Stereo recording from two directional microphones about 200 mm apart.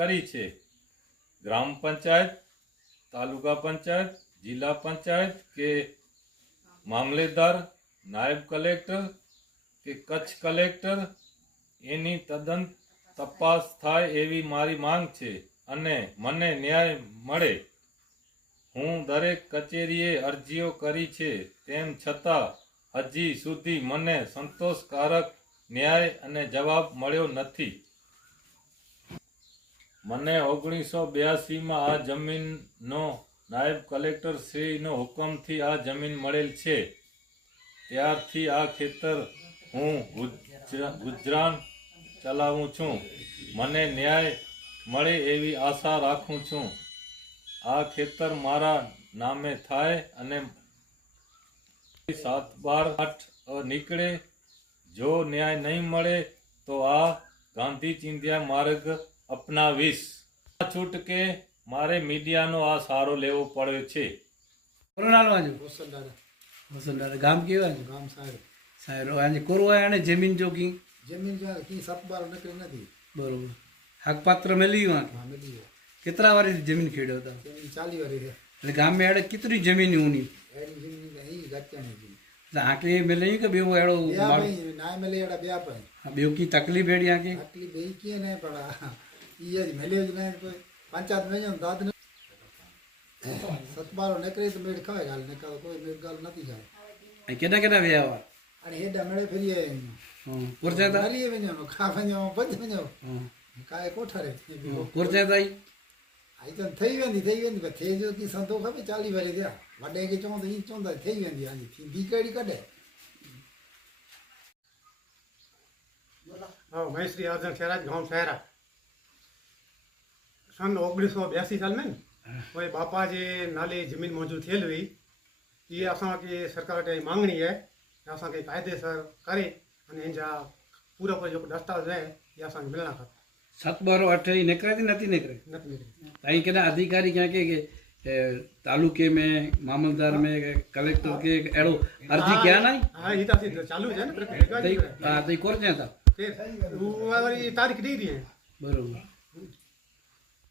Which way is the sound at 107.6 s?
25° right (ahead or behind).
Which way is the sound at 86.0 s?
55° right (ahead or behind).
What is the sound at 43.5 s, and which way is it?
Speech, 25° right (ahead or behind).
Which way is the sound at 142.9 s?
5° right (ahead or behind).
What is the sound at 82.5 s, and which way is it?
Speech, 55° right (ahead or behind).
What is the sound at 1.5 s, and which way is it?
Speech, 25° right (ahead or behind).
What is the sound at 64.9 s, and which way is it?
Speech, 60° right (ahead or behind).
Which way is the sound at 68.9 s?
60° right (ahead or behind).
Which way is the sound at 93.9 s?
25° right (ahead or behind).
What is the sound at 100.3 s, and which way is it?
Speech, 55° right (ahead or behind).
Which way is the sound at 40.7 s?
25° right (ahead or behind).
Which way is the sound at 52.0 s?
25° right (ahead or behind).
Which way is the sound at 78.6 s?
55° right (ahead or behind).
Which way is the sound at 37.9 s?
25° right (ahead or behind).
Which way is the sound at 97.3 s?
55° right (ahead or behind).